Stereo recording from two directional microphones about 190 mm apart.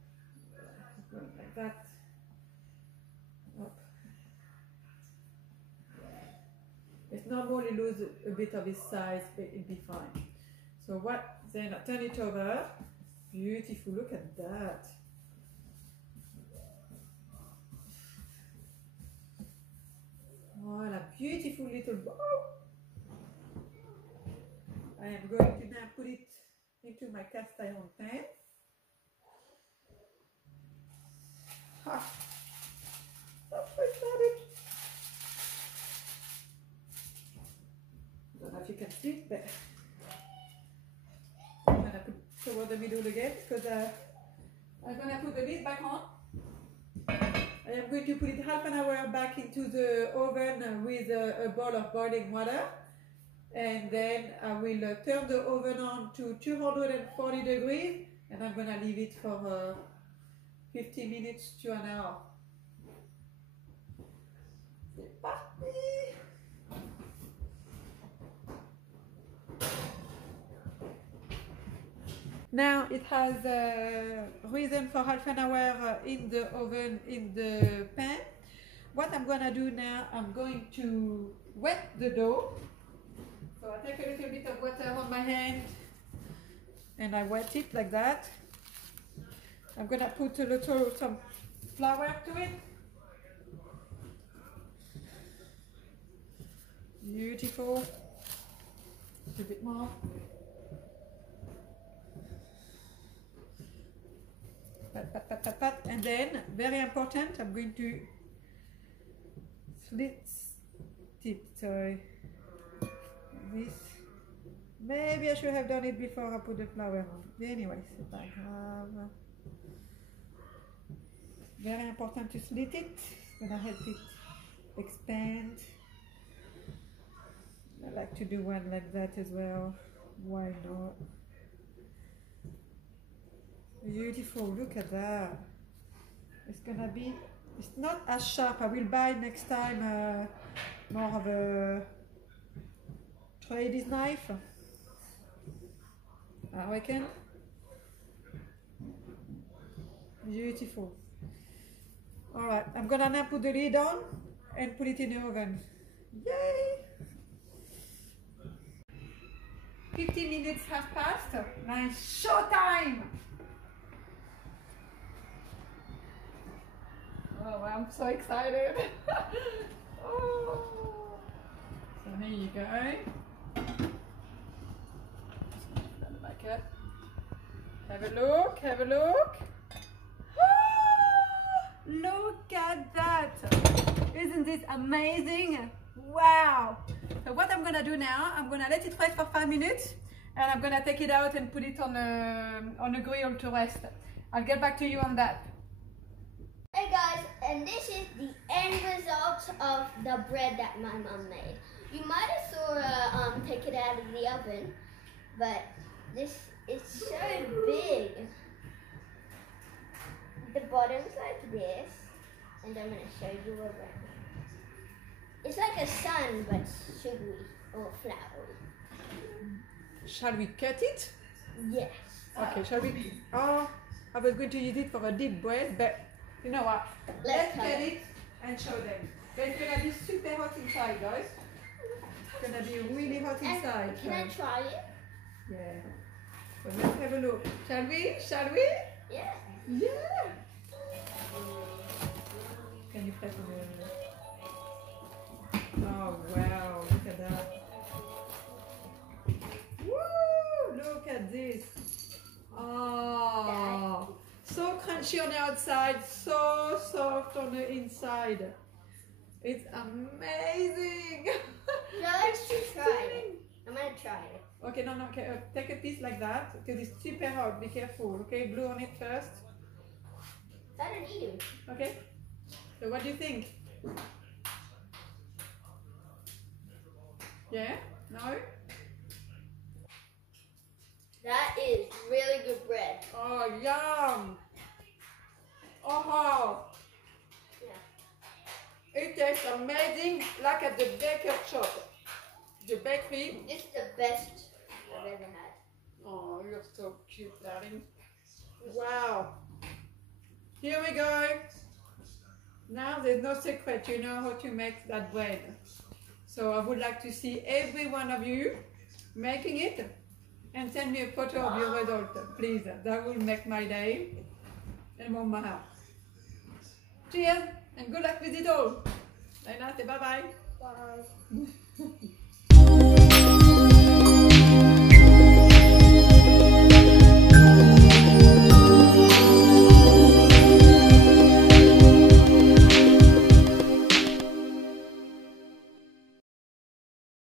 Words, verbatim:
Like that. Up. If normally lose a bit of his size, it'd be fine. So what? Then I turn it over. Beautiful. Look at that. Voila, beautiful little bow. I am going to now put it into my cast iron pan. Ha! Oh, I got it. I don't know if you can see it, but I'm going to put toward the middle again because uh, I'm going to put the lid back on. I am going to put it half an hour back into the oven with a, a bowl of boiling water, and then I will uh, turn the oven on to two hundred forty degrees, and I'm going to leave it for uh, fifty minutes to an hour. C'est parti! Now it has uh, risen for half an hour uh, in the oven, in the pan. What I'm going to do now, I'm going to wet the dough. So I take a little bit of water on my hand and I wet it like that. I'm going to put a little, some flour to it. Beautiful. A little bit more. Pat, pat, pat, pat, pat. And then, very important, I'm going to slit it, sorry, this. Maybe I should have done it before I put the flour on. Anyway, c'est pas grave. Very important to slit it. It's gonna help it expand. I like to do one like that as well. Why not? Beautiful, look at that. It's gonna be, it's not as sharp. I will buy next time uh, more of a Trady's knife, I reckon. Beautiful. Alright, I'm gonna now put the lid on and put it in the oven. Yay! fifteen minutes have passed. Now it's showtime! Oh, I'm so excited. Oh. So here you go. Like it. Have a look, have a look. Look at that. Isn't this amazing? Wow. So what I'm gonna do now, I'm gonna let it rest for five minutes and I'm gonna take it out and put it on a, on a grill to rest. I'll get back to you on that. Hey guys, and this is the end result of the bread that my mom made. You might have saw her um, take it out of the oven, but this is so big. The bottom's like this, and I'm going to show you around. It's like a sun, but sugary or floury. Shall we cut it? Yes. Okay, shall we? Oh, I was going to use it for a deep bread, but you know what? Let's, Let's cut it and show them. It's going to be super hot inside, guys. It's going to be really hot inside. And can so. I try it? Yeah. So let's have a look. Shall we? Shall we? Yeah. Yeah. Can you press on the... Oh wow, look at that. Woo! Look at this. Oh, so crunchy on the outside, so soft on the inside. It's amazing. No, let's just try it. I'm gonna try it. Okay, no, no, okay, uh, take a piece like that, because it's super hot, be careful, okay? Blow on it first. I don't need it. Okay, so what do you think? Yeah? No? That is really good bread. Oh, yum! Oh, yeah. It tastes amazing, like at the baker shop. The bakery. It's the best I've ever had. Oh, you're so cute, darling. Wow. Here we go. Now there's no secret, you know how to make that bread. So I would like to see every one of you making it and send me a photo of your result, please. That will make my day and warm my heart. Cheers and good luck with it all. Bye bye. Bye.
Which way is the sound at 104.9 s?
35° left (ahead or behind).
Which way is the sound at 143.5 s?
35° left (ahead or behind).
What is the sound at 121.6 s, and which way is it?
A man's voice, 30° left (ahead or behind).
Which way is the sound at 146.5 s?
35° left (ahead or behind).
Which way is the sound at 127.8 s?
35° left (ahead or behind).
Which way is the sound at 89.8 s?
40° left (ahead or behind).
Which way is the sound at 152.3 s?
40° left (ahead or behind).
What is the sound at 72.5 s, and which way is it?
Speech, 5° left (ahead or behind).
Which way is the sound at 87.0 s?
35° left (ahead or behind).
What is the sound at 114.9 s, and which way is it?
A man's voice, 40° left (ahead or behind).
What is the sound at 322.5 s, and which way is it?
Music, centre (ahead or behind).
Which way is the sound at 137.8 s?
35° left (ahead or behind).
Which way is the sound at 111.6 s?
35° left (ahead or behind).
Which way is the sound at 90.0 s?
40° left (ahead or behind).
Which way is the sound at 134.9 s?
30° left (ahead or behind).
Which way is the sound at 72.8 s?
25° left (ahead or behind).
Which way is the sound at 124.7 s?
30° left (ahead or behind).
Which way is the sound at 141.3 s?
40° left (ahead or behind).